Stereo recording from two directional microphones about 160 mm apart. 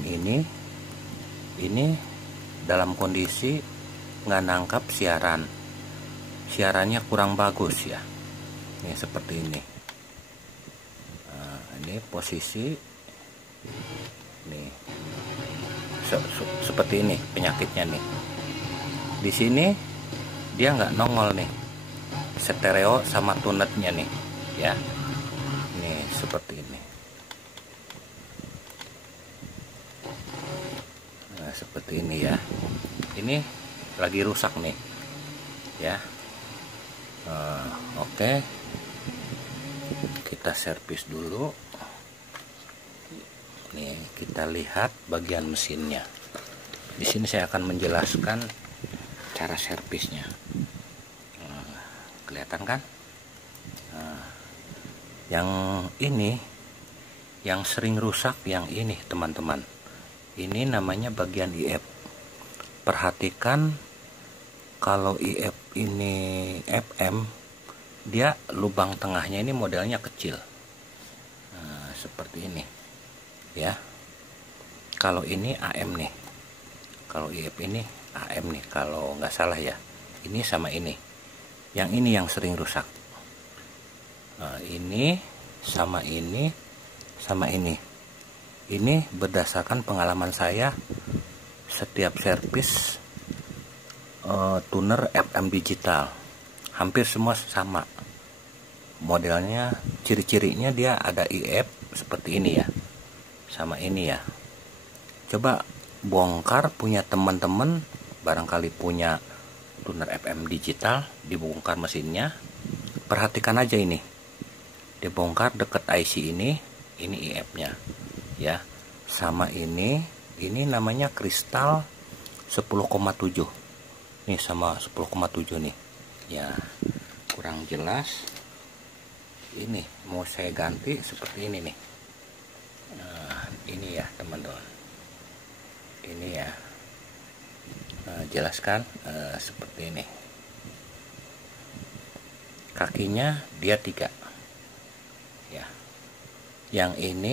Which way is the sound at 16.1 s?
15° right (ahead or behind).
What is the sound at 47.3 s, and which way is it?
Speech, 10° right (ahead or behind).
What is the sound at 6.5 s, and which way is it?
Speech, 15° right (ahead or behind).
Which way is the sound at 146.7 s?
15° right (ahead or behind).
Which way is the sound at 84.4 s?
10° right (ahead or behind).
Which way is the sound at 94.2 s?
15° right (ahead or behind).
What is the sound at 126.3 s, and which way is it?
Speech, 25° right (ahead or behind).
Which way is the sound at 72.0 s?
10° right (ahead or behind).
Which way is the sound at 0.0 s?
20° right (ahead or behind).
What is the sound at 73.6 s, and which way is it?
Speech, 20° right (ahead or behind).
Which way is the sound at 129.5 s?
15° right (ahead or behind).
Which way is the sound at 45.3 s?
35° left (ahead or behind).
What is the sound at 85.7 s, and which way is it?
Speech, 25° right (ahead or behind).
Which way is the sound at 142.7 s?
15° right (ahead or behind).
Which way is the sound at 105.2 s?
15° right (ahead or behind).